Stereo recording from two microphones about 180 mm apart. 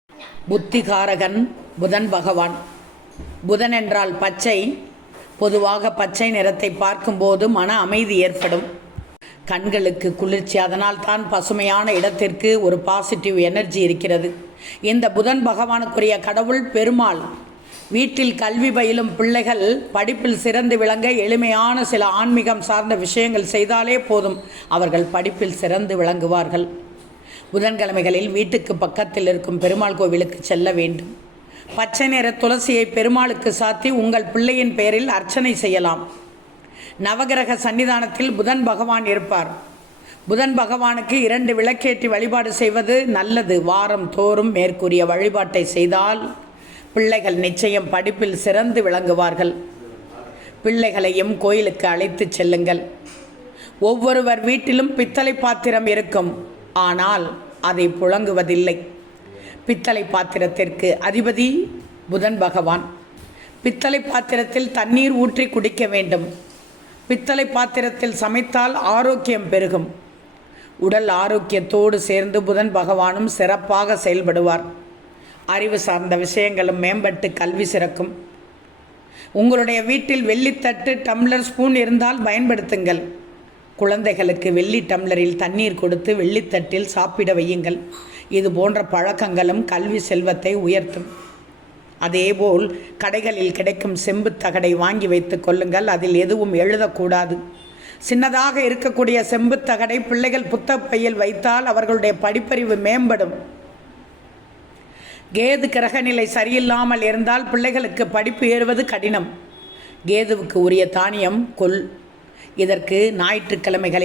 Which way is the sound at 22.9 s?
35° right (ahead or behind).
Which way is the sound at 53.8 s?
30° right (ahead or behind).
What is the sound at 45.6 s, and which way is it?
A woman's voice, 35° right (ahead or behind).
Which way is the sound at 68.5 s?
35° right (ahead or behind).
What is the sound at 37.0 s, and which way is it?
A man's voice, 35° right (ahead or behind).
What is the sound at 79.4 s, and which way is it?
A woman's voice, 35° right (ahead or behind).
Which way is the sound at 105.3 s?
35° right (ahead or behind).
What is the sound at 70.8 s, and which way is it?
A woman's voice, 35° right (ahead or behind).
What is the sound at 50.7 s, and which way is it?
A woman's voice, 35° right (ahead or behind).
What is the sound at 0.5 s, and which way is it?
A man's voice, 35° right (ahead or behind).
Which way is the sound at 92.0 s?
40° right (ahead or behind).